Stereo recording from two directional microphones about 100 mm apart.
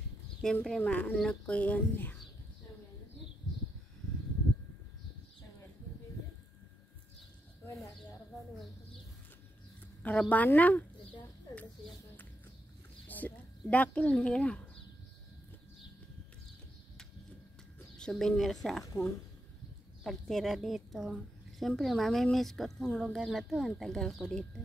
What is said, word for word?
Siyempre, maanak ko yan. Arabana? Dakil nila. Souvenir sa akong pagtira dito. Siyempre, mamimiss ko itong lugar na to. Ang tagal ko dito.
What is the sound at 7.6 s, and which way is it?
Speech, 30° left (ahead or behind).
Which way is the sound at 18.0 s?
5° left (ahead or behind).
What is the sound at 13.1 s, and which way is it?
Speech, 15° left (ahead or behind).